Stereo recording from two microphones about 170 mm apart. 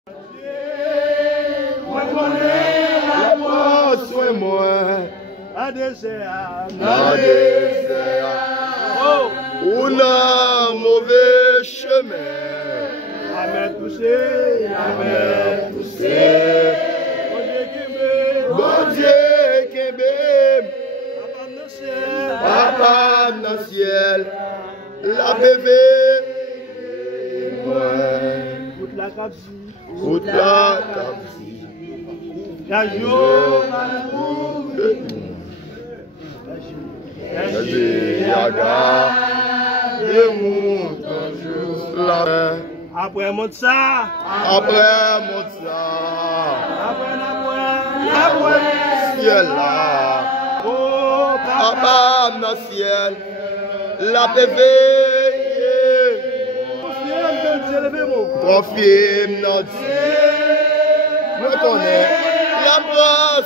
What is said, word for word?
Moi connais la force, moi. Adesea, Adesea. Oh, on a mauvais chemin. Amen touché, Amen touché. Bon Dieu Kébé, Papa dans le ciel, la bébé, moi. Toute la capsi, toute la capsi. La joie, après mon ça, après mon ça, après la ciel là, oh papa dans ciel, la bébé, confirme dans Dieu, me connaît la place.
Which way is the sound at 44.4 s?
50° left (ahead or behind).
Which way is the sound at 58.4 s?
55° left (ahead or behind).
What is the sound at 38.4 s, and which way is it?
Chant, 35° left (ahead or behind).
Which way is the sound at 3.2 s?
45° left (ahead or behind).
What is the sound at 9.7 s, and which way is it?
Chant, 40° left (ahead or behind).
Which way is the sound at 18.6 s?
55° left (ahead or behind).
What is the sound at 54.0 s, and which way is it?
Chant, 40° left (ahead or behind).